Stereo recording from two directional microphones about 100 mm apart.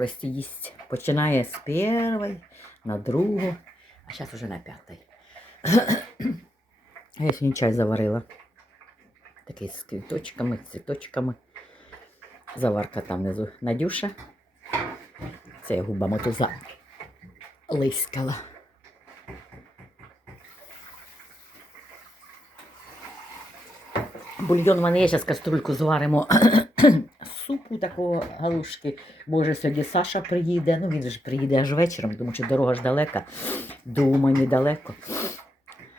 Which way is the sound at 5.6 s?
30° left (ahead or behind).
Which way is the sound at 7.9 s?
15° left (ahead or behind).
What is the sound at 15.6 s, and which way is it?
Speech, 20° left (ahead or behind).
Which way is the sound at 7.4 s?
30° left (ahead or behind).